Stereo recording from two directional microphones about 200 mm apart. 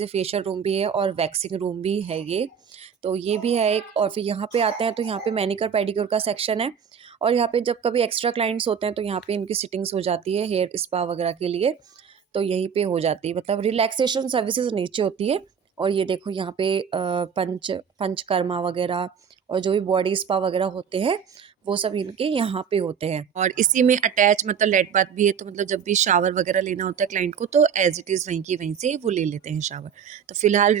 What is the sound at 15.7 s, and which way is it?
Speech, 25° right (ahead or behind).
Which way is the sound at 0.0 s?
30° right (ahead or behind).